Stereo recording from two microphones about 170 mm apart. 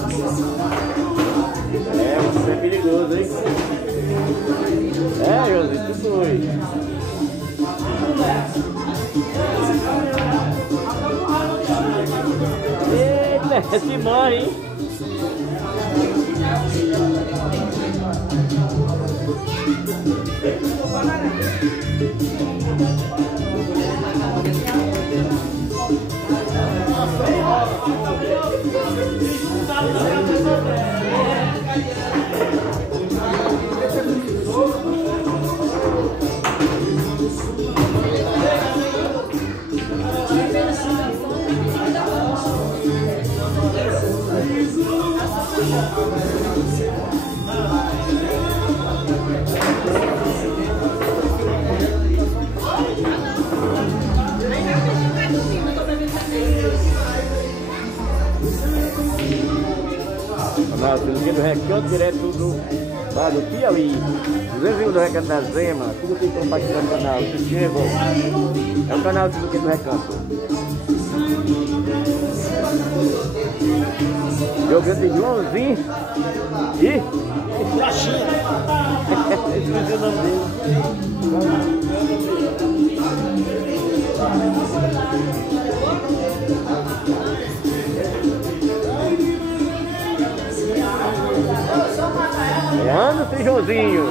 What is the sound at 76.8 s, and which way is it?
Speech, centre (ahead or behind).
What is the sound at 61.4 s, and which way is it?
Speech, 35° right (ahead or behind).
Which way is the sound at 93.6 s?
5° left (ahead or behind).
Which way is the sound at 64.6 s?
15° right (ahead or behind).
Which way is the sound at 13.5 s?
35° right (ahead or behind).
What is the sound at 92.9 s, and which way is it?
Speech, 10° right (ahead or behind).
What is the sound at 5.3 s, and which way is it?
Speech, 30° right (ahead or behind).